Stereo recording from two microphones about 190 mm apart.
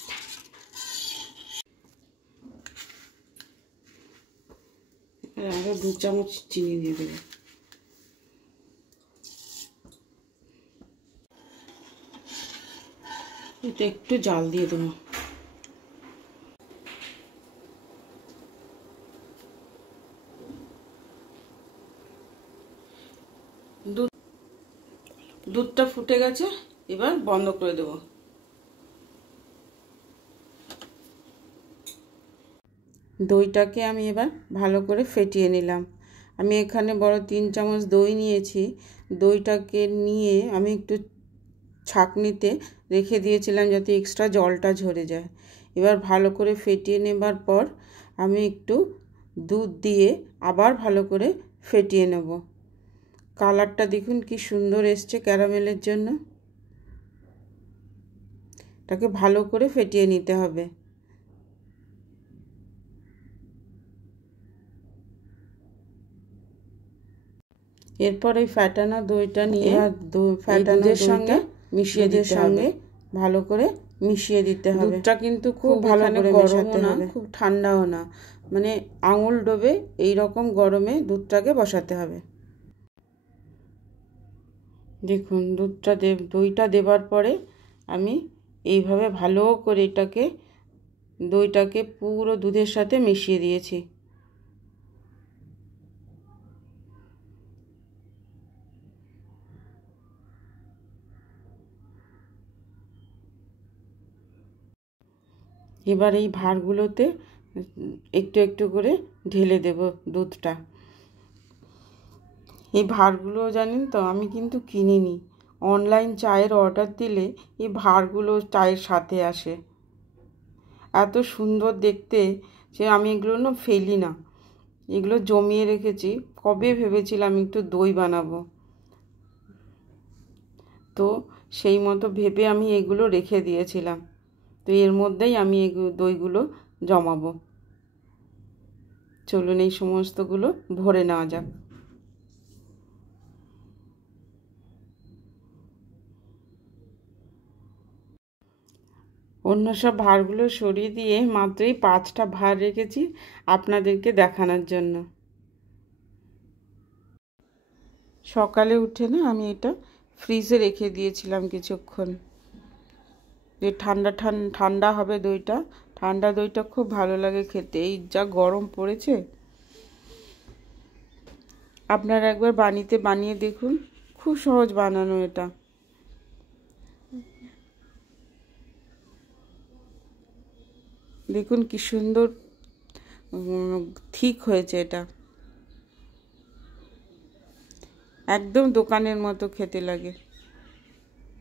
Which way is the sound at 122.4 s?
Centre (ahead or behind).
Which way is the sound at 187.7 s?
10° right (ahead or behind).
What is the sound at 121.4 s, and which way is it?
Mantra, 55° right (ahead or behind).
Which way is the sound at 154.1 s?
80° right.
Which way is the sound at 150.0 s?
80° right.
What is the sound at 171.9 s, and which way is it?
Speech, 10° right (ahead or behind).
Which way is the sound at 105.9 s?
90° right.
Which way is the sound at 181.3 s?
10° right (ahead or behind).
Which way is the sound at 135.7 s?
60° right (ahead or behind).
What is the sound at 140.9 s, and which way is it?
Speech, centre (ahead or behind).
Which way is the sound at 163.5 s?
5° right (ahead or behind).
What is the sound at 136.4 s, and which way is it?
Speech, centre (ahead or behind).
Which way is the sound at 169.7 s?
5° right (ahead or behind).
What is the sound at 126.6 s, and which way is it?
Mantra, 55° right (ahead or behind).